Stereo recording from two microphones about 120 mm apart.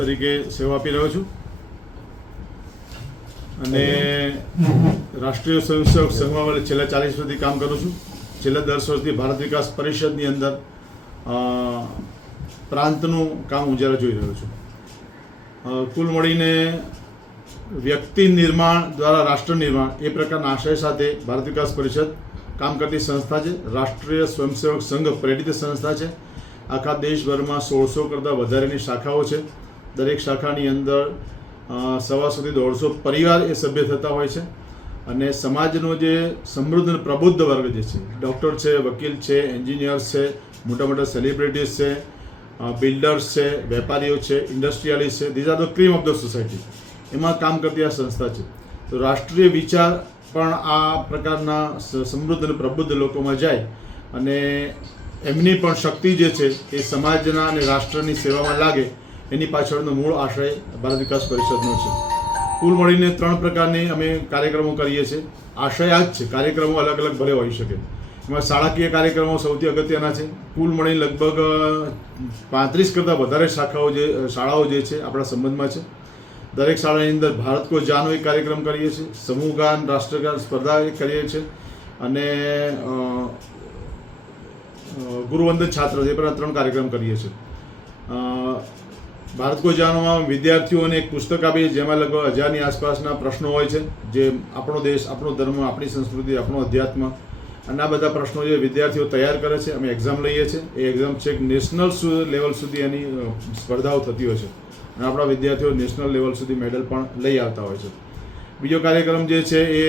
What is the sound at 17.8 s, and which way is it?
Speech, 15° left (ahead or behind).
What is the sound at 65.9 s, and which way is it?
A man's voice, 15° left (ahead or behind).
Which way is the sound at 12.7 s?
15° left (ahead or behind).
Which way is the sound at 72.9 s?
15° left (ahead or behind).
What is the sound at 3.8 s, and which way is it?
Speech, 10° left (ahead or behind).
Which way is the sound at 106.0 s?
5° right (ahead or behind).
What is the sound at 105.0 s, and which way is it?
Speech, 15° left (ahead or behind).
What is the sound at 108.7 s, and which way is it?
Speech, 15° left (ahead or behind).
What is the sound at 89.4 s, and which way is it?
Speech, 15° left (ahead or behind).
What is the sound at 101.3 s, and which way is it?
Speech, 5° left (ahead or behind).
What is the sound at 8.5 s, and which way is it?
Speech, 15° left (ahead or behind).